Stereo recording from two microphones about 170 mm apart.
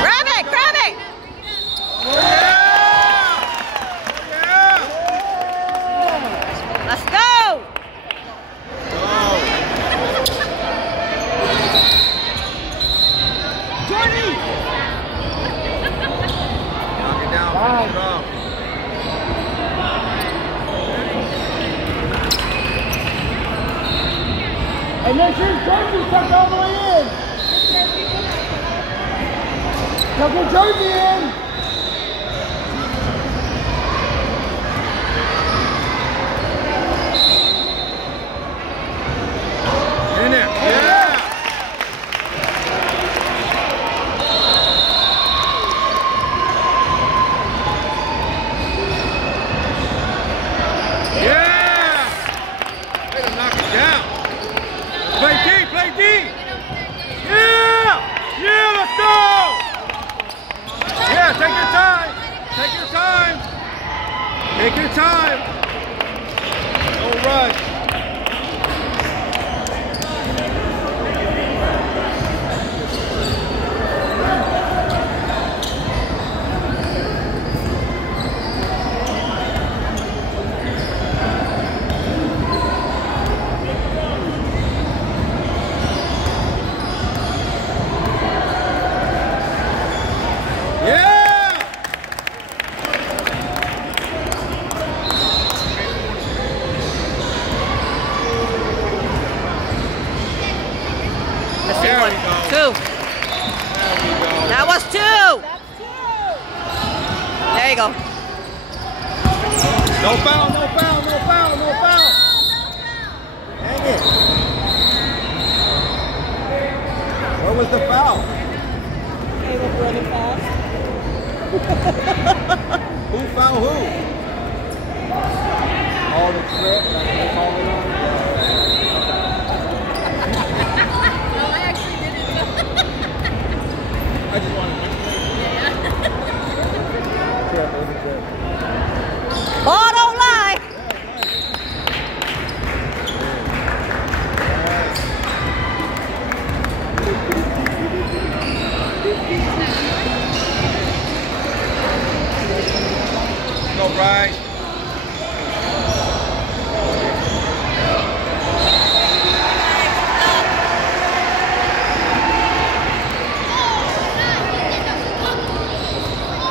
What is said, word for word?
Grab it, grab it! Let's go! Jordy! Knock it down, finish it off. And then she's Jersey tucked all the way in. Tuck your Jersey in. In there. Yeah. Yeah. Way to knock it down. Play D, play D! Yeah! Yeah, let's go! Yeah, take your time! Take your time! Take your time! Don't rush! There we go. Two. There we go. That was two. That's two. There you go. No foul, no foul, no foul, no foul. Dang it. Where was the foul? Caleb running fast. Who fouled who? All the trip that they call it on? I just wanted to yeah. Ball don't lie. Go right.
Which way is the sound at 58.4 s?
5° right (ahead or behind).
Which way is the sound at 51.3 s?
25° right (ahead or behind).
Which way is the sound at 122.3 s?
10° right (ahead or behind).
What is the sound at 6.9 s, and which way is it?
Run, 5° right (ahead or behind).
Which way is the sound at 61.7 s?
10° right (ahead or behind).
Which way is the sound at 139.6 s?
10° right (ahead or behind).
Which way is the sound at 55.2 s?
20° right (ahead or behind).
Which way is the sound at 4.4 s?
25° right (ahead or behind).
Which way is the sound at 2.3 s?
30° right (ahead or behind).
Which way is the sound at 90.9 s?
30° right (ahead or behind).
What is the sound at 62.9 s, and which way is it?
Basketball bounce, 15° right (ahead or behind).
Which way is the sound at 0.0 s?
10° right (ahead or behind).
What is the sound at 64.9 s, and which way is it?
Basketball bounce, 15° right (ahead or behind).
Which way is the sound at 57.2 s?
10° right (ahead or behind).